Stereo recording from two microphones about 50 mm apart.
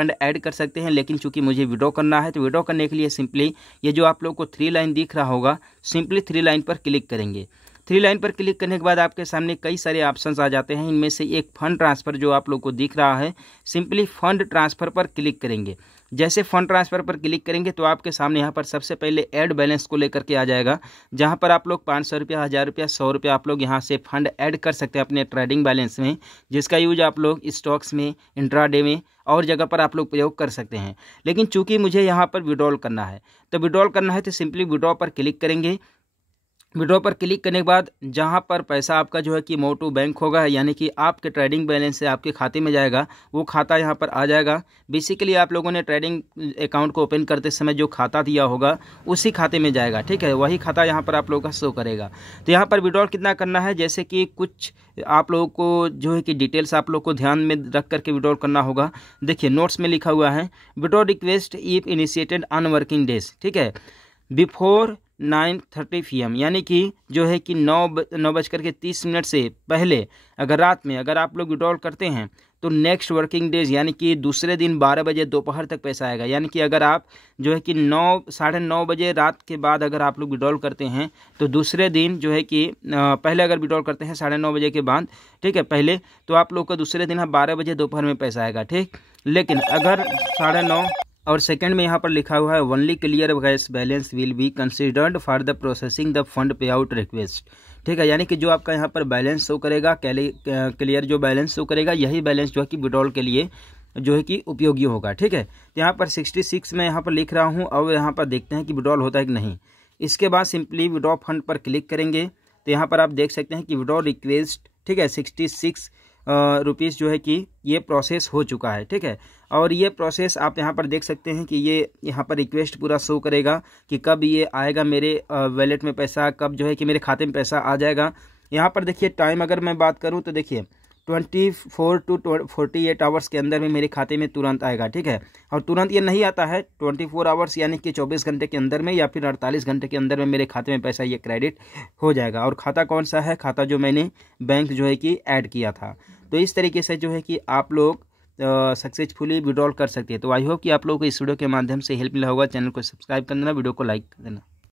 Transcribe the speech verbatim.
Add कर सकते हैं, लेकिन चूंकि मुझे विड्रॉ करना है तो विड्रॉ करने के लिए सिंपली ये जो आप लोग को थ्री लाइन दिख रहा होगा, सिंपली थ्री लाइन पर क्लिक करेंगे। थ्री लाइन पर क्लिक करने के बाद आपके सामने कई सारे ऑप्शंस आ जाते हैं। इनमें से एक फंड ट्रांसफ़र जो आप लोग को दिख रहा है, सिंपली फंड ट्रांसफ़र पर क्लिक करेंगे। जैसे फंड ट्रांसफ़र पर क्लिक करेंगे तो आपके सामने यहाँ पर सबसे पहले ऐड बैलेंस को लेकर के आ जाएगा, जहाँ पर आप लोग पाँच सौ रुपया, हज़ार रुपया, सौ रुपया आप लोग यहाँ से फंड ऐड कर सकते हैं अपने ट्रेडिंग बैलेंस में, जिसका यूज आप लोग स्टॉक्स में, इंट्राडे में और जगह पर आप लोग प्रयोग कर सकते हैं। लेकिन चूंकि मुझे यहाँ पर विड्रॉल करना है तो विड्रॉल करना है तो सिंपली विड्रॉ पर क्लिक करेंगे। विड्रॉ पर क्लिक करने के बाद जहां पर पैसा आपका जो है कि मोव टू बैंक होगा, यानी कि आपके ट्रेडिंग बैलेंस से आपके खाते में जाएगा, वो खाता यहां पर आ जाएगा। बेसिकली आप लोगों ने ट्रेडिंग अकाउंट को ओपन करते समय जो खाता दिया होगा उसी खाते में जाएगा, ठीक है, वही खाता यहां पर आप लोगों का शो करेगा। तो यहाँ पर विड्रॉल कितना करना है, जैसे कि कुछ आप लोगों को जो है कि डिटेल्स आप लोग को ध्यान में रख करके विड्रॉल करना होगा। देखिए नोट्स में लिखा हुआ है, withdraw request if initiated on working days, ठीक है, before nine thirty P M, यानी कि जो है कि नौ नौ बजकर के तीस मिनट से पहले अगर रात में अगर आप लोग विड्रॉल करते हैं तो नेक्स्ट वर्किंग डेज यानी कि दूसरे दिन बारह बजे दोपहर तक पैसा आएगा। यानी कि अगर आप जो है कि नौ साढ़े नौ बजे रात के बाद अगर आप लोग विड्रॉल करते हैं तो दूसरे दिन जो है कि पहले अगर विड्रॉल करते हैं साढ़े नौ बजे के बाद, ठीक है, पहले तो आप लोग का दूसरे दिन बारह बजे दोपहर में पैसा आएगा, ठीक। लेकिन अगर साढ़े नौ और सेकंड में यहाँ पर लिखा हुआ है only clear cash balance will be considered for the processing the fund पे आउट रिक्वेस्ट, ठीक है, यानी कि जो आपका यहाँ पर बैलेंस शो करेगा, क्लियर जो बैलेंस शो करेगा, यही बैलेंस जो है कि विड्रॉल के लिए जो है कि उपयोगी होगा, ठीक है। यहाँ पर सिक्सटी सिक्स में यहाँ पर लिख रहा हूँ और यहाँ पर देखते हैं कि विड्रॉल होता है कि नहीं। इसके बाद सिंपली विड्रॉ फंड पर क्लिक करेंगे तो यहाँ पर आप देख सकते हैं कि विड्रॉ रिक्वेस्ट, ठीक है, सिक्सटी सिक्स रुपीज़ जो है कि ये प्रोसेस हो चुका है, ठीक है। और ये प्रोसेस आप यहाँ पर देख सकते हैं कि ये यहाँ पर रिक्वेस्ट पूरा शो करेगा कि कब ये आएगा मेरे वैलेट में पैसा, कब जो है कि मेरे खाते में पैसा आ जाएगा। यहाँ पर देखिए टाइम अगर मैं बात करूँ तो देखिए twenty four to forty eight hours के अंदर में मेरे खाते में तुरंत आएगा, ठीक है। और तुरंत ये नहीं आता है, ट्वेंटी फोर आवर्स यानी कि चौबीस घंटे के अंदर में या फिर अड़तालीस घंटे के अंदर में मेरे खाते में पैसा ये क्रेडिट हो जाएगा। और खाता कौन सा है, खाता जो मैंने बैंक जो है कि ऐड किया था। तो इस तरीके से जो है कि आप लोग सक्सेसफुली विड्रॉल कर सकते हैं। तो आई होप कि आप लोगों को इस वीडियो के माध्यम से हेल्प मिला होगा। चैनल को सब्सक्राइब कर देना, वीडियो को लाइक कर देना।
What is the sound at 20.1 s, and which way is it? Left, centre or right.
Speech, centre.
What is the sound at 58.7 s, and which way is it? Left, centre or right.
Speech, centre.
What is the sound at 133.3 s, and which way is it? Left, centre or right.
Speech, left.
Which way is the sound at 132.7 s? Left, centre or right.
Left.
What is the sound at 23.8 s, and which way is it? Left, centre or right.
Speech, centre.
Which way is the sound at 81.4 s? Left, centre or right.
Centre.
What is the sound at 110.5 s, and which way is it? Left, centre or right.
Speech, left.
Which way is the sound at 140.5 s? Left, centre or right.
Left.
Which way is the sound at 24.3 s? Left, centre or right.
Centre.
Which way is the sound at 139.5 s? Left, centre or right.
Left.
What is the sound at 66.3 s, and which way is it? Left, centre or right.
Speech, centre.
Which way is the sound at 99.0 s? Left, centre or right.
Left.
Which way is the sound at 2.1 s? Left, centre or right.
Centre.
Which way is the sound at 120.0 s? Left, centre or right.
Left.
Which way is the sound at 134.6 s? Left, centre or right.
Left.